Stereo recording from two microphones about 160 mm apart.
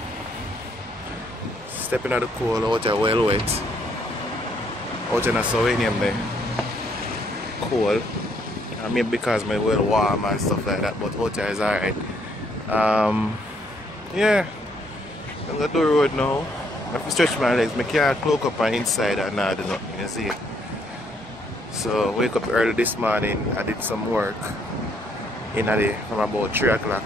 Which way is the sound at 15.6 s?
Centre (ahead or behind).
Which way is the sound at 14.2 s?
5° right (ahead or behind).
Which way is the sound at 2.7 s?
30° right (ahead or behind).